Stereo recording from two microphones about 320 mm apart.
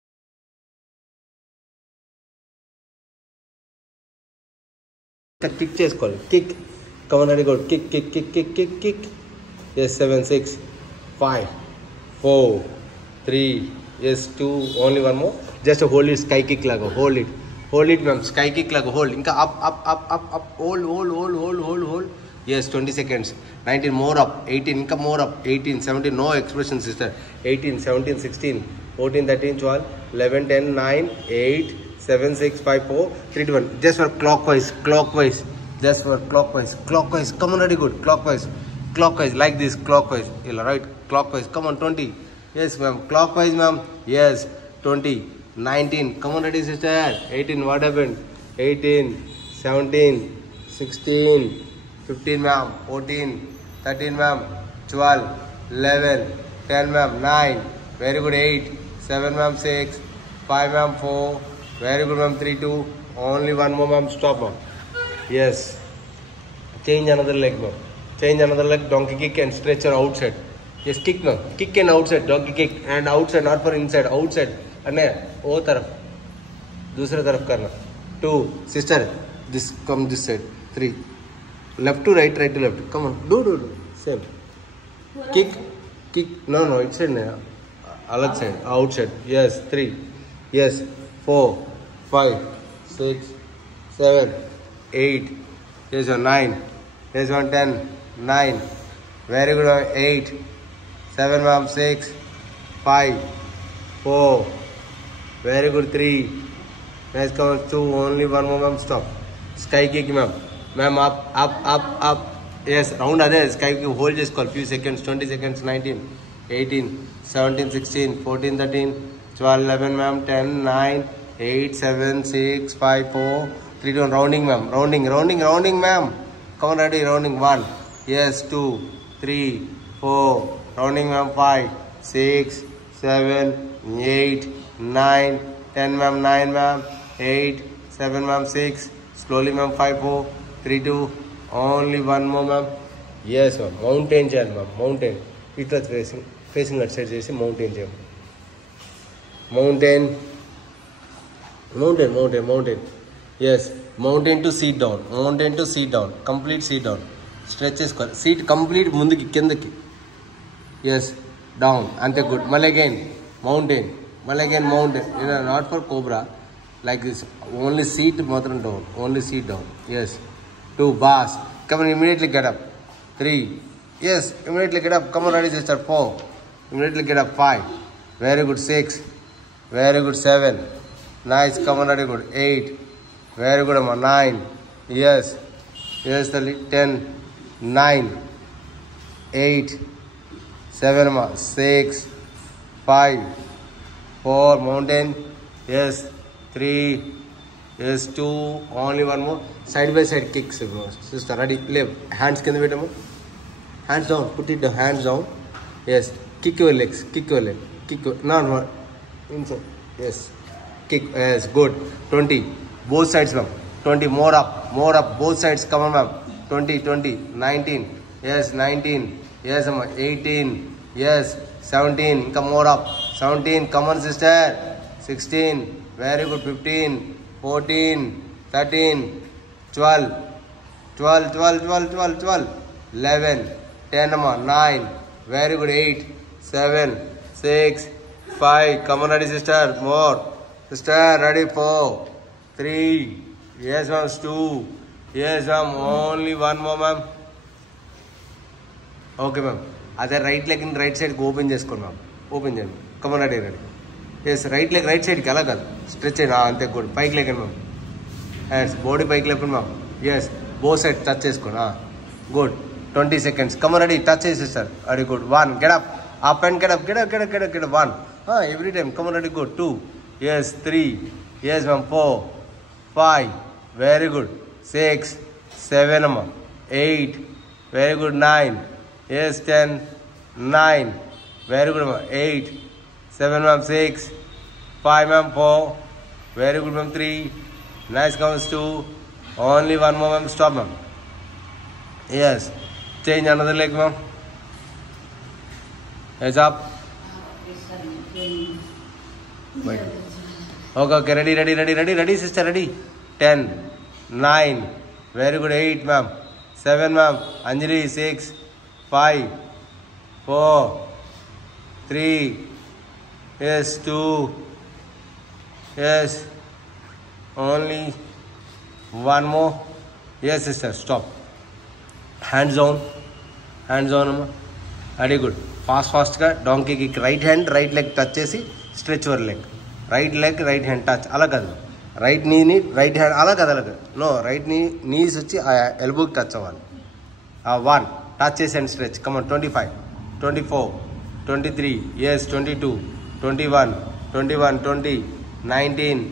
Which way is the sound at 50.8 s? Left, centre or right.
Centre.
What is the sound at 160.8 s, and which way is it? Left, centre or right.
Speech, centre.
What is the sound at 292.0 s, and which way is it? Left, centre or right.
A man's voice, centre.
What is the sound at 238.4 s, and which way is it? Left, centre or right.
A man's voice, centre.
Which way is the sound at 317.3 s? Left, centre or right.
Centre.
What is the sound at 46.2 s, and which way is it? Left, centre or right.
A man's voice, centre.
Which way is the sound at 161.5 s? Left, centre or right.
Centre.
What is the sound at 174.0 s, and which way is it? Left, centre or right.
A man's voice, centre.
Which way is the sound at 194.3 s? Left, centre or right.
Centre.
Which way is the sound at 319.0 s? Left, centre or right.
Centre.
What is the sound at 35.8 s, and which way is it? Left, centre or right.
A man's voice, centre.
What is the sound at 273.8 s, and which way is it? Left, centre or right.
A man's voice, centre.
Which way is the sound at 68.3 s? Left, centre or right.
Centre.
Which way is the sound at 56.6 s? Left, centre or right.
Centre.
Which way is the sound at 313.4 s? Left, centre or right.
Centre.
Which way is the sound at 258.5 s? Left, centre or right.
Centre.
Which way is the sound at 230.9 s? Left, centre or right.
Centre.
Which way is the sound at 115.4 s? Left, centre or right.
Centre.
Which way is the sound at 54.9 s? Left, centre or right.
Centre.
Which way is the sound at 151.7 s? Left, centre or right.
Centre.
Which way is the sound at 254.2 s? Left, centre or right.
Centre.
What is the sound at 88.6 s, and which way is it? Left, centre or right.
A man's voice, centre.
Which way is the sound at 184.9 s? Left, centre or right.
Centre.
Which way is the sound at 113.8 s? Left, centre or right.
Centre.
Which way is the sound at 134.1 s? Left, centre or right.
Centre.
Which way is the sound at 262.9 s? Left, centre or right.
Centre.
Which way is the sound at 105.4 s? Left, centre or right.
Centre.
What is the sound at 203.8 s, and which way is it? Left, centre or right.
Speech, centre.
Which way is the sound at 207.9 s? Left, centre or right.
Centre.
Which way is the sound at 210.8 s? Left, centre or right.
Centre.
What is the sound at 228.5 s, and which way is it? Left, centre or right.
A man's voice, centre.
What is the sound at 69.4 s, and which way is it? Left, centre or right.
A man's voice, centre.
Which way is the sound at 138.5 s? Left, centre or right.
Centre.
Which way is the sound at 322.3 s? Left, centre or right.
Centre.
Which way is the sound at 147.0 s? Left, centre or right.
Centre.